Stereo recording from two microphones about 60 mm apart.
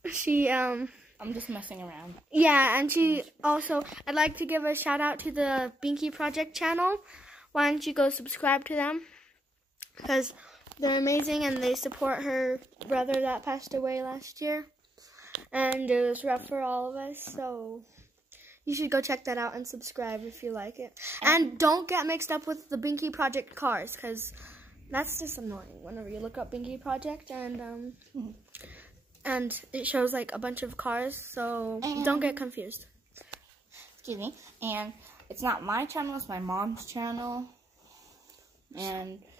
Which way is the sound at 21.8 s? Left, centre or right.
Right.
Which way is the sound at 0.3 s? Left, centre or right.
Right.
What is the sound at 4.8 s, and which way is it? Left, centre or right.
A woman's voice, right.